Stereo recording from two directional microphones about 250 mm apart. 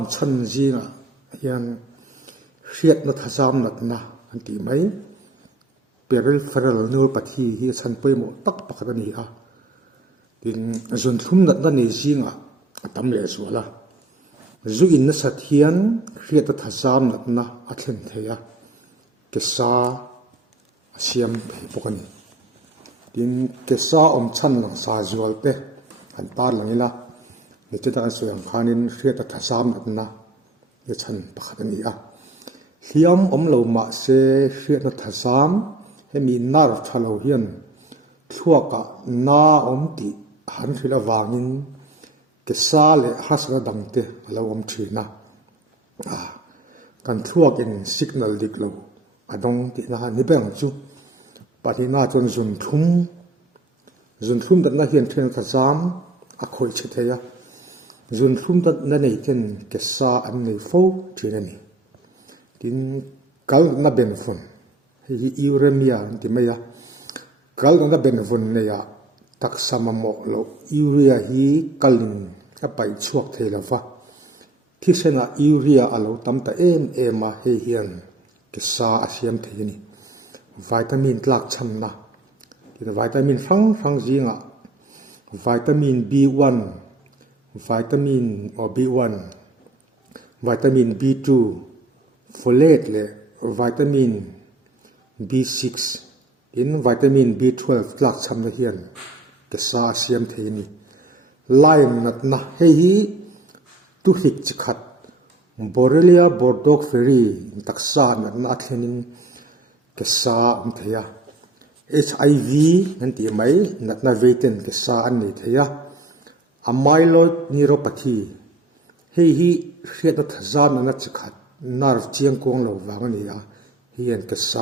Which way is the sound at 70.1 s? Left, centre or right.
Right.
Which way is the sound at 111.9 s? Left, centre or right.
Right.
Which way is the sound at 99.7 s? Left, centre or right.
Right.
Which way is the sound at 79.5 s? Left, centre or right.
Centre.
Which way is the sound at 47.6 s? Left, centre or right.
Right.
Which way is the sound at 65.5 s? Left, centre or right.
Right.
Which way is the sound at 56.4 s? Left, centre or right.
Right.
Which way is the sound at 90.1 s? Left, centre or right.
Right.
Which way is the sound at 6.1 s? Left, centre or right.
Right.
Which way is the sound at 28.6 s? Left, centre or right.
Centre.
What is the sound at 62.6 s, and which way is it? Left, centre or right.
Speech, centre.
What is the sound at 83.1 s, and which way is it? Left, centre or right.
A man's voice, right.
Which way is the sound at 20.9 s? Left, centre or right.
Right.